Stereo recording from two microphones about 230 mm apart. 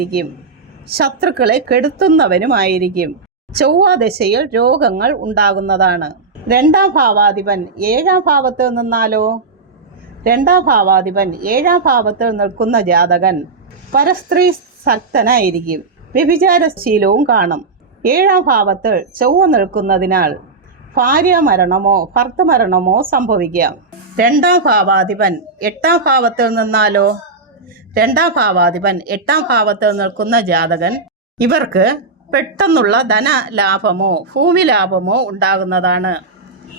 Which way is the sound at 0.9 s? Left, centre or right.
Right.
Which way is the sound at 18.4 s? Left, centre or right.
Right.